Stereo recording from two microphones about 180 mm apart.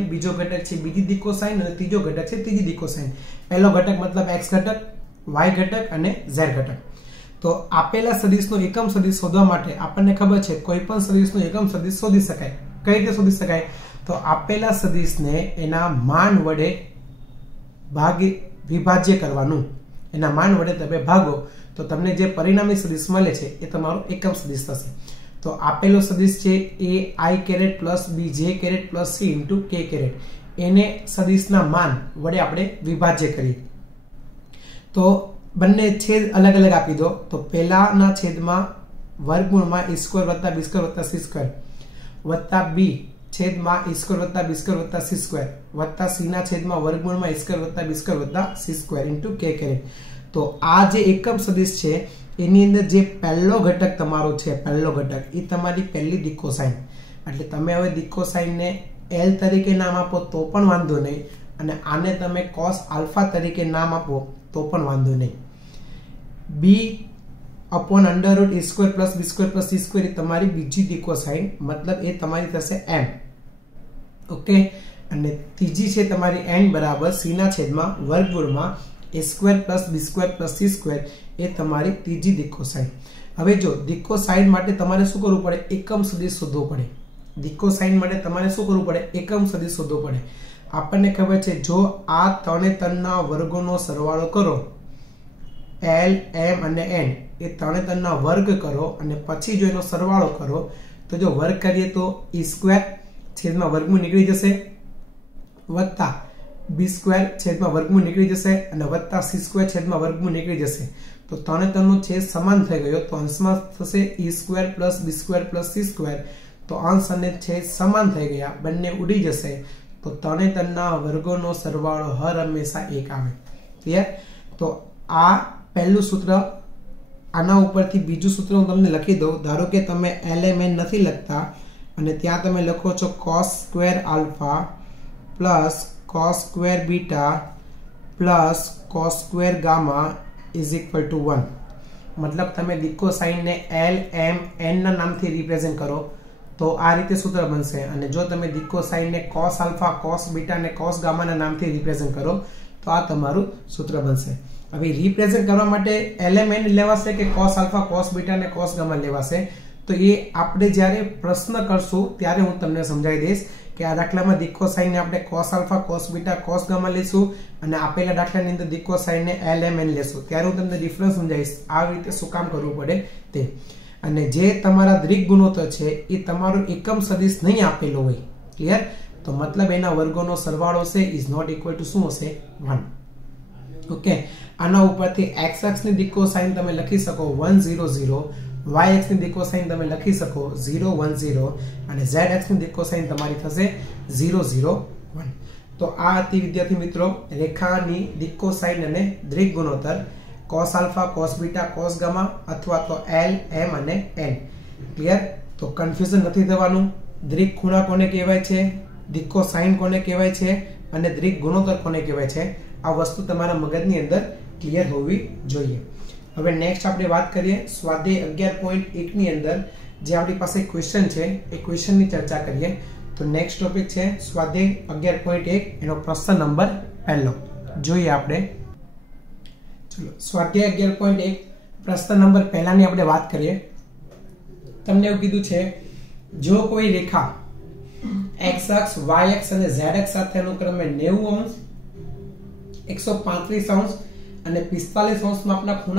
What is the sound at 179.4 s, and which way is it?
Speech, 20° left (ahead or behind).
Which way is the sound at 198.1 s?
15° left (ahead or behind).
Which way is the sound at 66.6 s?
25° left (ahead or behind).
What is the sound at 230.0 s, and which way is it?
Speech, 20° left (ahead or behind).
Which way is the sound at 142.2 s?
15° left (ahead or behind).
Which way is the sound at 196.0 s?
25° left (ahead or behind).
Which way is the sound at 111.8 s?
20° left (ahead or behind).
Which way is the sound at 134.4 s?
30° left (ahead or behind).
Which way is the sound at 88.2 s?
15° left (ahead or behind).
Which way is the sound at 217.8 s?
35° left (ahead or behind).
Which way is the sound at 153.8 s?
30° left (ahead or behind).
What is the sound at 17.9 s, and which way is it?
Speech, 20° left (ahead or behind).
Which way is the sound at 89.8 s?
25° left (ahead or behind).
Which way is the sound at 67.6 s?
25° left (ahead or behind).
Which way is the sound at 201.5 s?
15° left (ahead or behind).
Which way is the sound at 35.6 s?
25° left (ahead or behind).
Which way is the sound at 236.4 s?
40° left (ahead or behind).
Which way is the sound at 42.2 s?
25° left (ahead or behind).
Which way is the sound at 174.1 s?
25° left (ahead or behind).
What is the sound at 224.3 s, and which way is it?
Speech, 25° left (ahead or behind).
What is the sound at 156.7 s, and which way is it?
Speech, 15° left (ahead or behind).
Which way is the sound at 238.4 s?
40° left (ahead or behind).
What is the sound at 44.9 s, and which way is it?
Speech, 25° left (ahead or behind).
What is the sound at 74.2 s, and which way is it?
Speech, 20° left (ahead or behind).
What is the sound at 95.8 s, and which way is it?
Speech, 20° left (ahead or behind).